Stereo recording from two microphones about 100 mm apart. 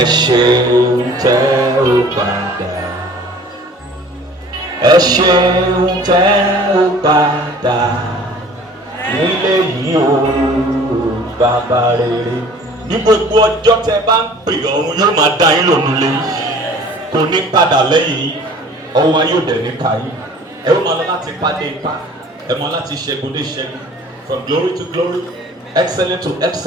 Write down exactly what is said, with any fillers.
Ẹ ṣeun tẹ́ ó padà, ẹ ṣeun tẹ́ ó padà nílé yìí o bàbá rere. Ní gbogbo ọjọ́ tẹ́ bá ń pè ọ̀run yóò máa dá yín lónìí lé, kò ní padà lẹ́yìn ọwọ́ ayé òde ní káyé. Ẹ ó máa lọ láti pàdé ipá, ẹ máa láti ṣẹ́gun dé ṣẹ́gun, from glory to glory, excellent to excellent.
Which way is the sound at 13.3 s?
45° right (ahead or behind).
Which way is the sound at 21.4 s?
45° right (ahead or behind).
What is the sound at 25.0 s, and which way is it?
Speech, 50° right (ahead or behind).